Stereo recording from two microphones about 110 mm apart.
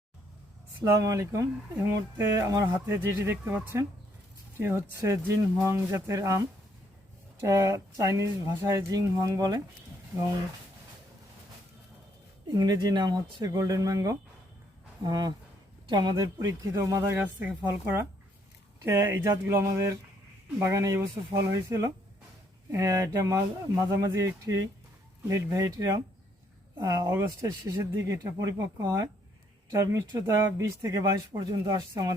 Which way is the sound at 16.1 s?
30° right (ahead or behind).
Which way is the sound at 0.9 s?
30° right (ahead or behind).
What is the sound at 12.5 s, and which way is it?
Speech, 35° right (ahead or behind).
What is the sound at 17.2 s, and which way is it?
A woman's voice, 15° right (ahead or behind).